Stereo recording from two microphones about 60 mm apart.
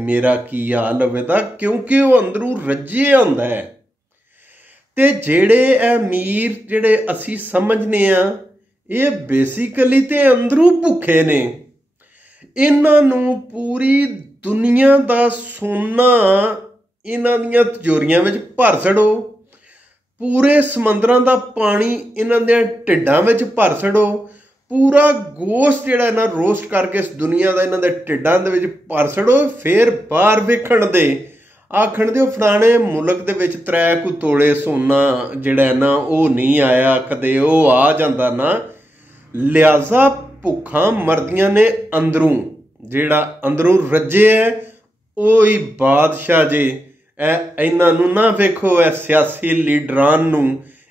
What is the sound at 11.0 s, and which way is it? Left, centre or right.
Speech, right.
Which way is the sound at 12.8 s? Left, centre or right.
Right.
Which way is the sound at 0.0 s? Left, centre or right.
Right.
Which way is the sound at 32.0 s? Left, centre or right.
Right.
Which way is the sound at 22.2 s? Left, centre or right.
Right.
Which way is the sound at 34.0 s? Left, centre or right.
Right.